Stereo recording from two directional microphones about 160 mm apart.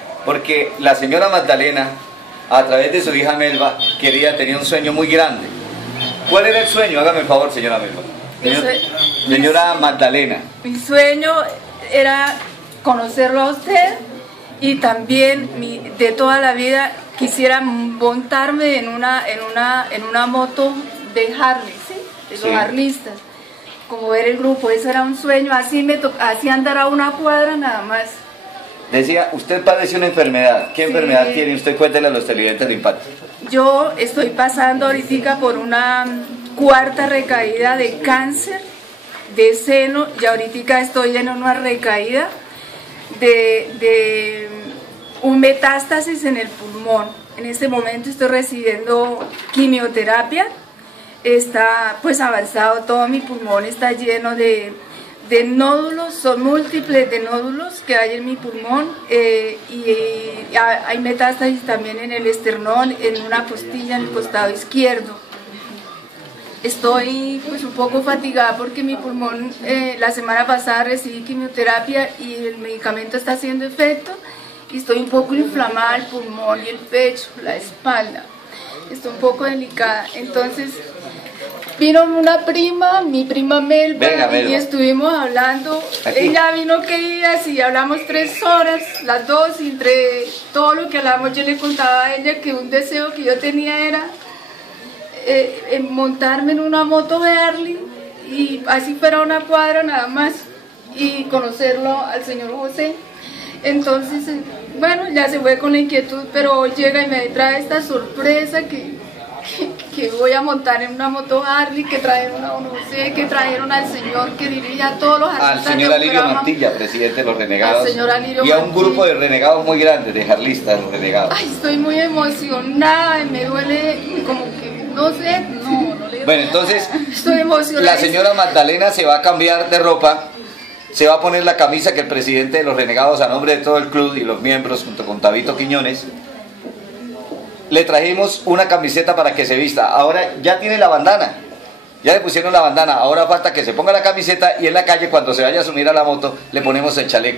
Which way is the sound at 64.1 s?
5° left (ahead or behind).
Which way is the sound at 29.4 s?
20° right (ahead or behind).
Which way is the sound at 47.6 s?
5° left (ahead or behind).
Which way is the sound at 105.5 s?
5° right (ahead or behind).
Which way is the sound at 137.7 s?
20° right (ahead or behind).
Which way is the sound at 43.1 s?
10° left (ahead or behind).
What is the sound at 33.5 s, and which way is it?
Speech, 5° left (ahead or behind).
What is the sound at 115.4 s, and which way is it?
A man's voice, 30° right (ahead or behind).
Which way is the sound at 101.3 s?
15° right (ahead or behind).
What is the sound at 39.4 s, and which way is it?
Speech, centre (ahead or behind).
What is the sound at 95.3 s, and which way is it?
A woman's voice, 15° right (ahead or behind).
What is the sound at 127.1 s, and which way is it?
Speech, 5° right (ahead or behind).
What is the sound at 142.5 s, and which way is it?
A man's voice, 20° right (ahead or behind).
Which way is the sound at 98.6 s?
10° right (ahead or behind).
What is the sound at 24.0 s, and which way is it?
A woman's voice, centre (ahead or behind).